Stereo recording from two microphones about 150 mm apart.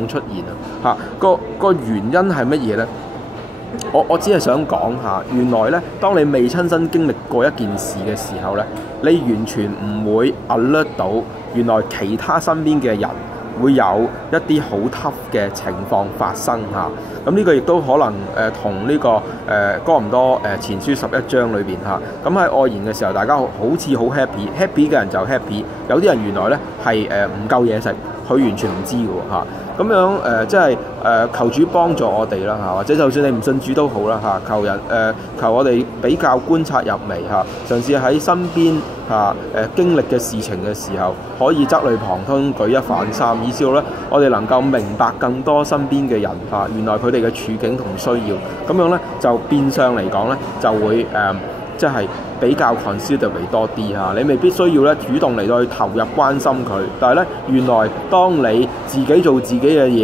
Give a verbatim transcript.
出現啊！嚇個個原因係乜嘢呢？我我只係想講下，原來呢，當你未親身經歷過一件事嘅時候呢，你完全唔會 alert 到原來其他身邊嘅人會有一啲好 tough 嘅情況發生嚇。咁呢個亦都可能誒同呢個誒哥林多誒前書十一章裏邊嚇。咁喺外延嘅時候，大家好似好 happy，happy 嘅人就 happy， 有啲人原來呢係誒唔夠嘢食，佢完全唔知嘅喎嚇。咁樣誒、呃，即係誒、呃、求主幫助我哋啦嚇，或者就算你唔信主都好啦嚇，求人誒、呃、求我哋比較觀察入微嚇，嘗試喺身邊嚇誒、呃、經歷嘅事情嘅時候，可以側類旁通，舉一反三，以至到咧我哋能夠明白更多身邊嘅人嚇，原來佢哋嘅處境同需要，咁樣咧就變相嚟講咧就會誒、呃、即係比較 considerate 多啲嚇，你未必需要咧主動嚟到去投入關心佢，但係咧原來當你自己做自己嘅嘢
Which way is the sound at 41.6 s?
5° left (ahead or behind).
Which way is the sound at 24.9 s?
10° left (ahead or behind).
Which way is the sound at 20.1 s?
5° left (ahead or behind).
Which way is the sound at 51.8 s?
5° left (ahead or behind).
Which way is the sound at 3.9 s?
5° left (ahead or behind).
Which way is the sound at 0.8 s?
Centre (ahead or behind).